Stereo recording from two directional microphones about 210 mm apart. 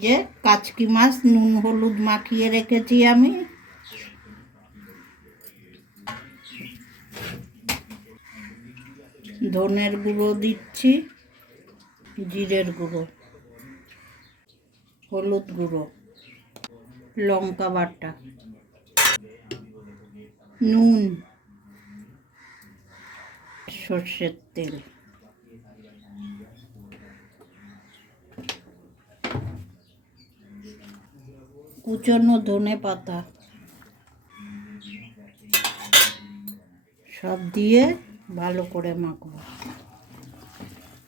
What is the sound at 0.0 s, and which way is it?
Speech, 50° right (ahead or behind).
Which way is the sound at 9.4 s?
45° right (ahead or behind).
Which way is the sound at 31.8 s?
35° right (ahead or behind).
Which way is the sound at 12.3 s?
40° right (ahead or behind).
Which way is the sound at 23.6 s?
50° right (ahead or behind).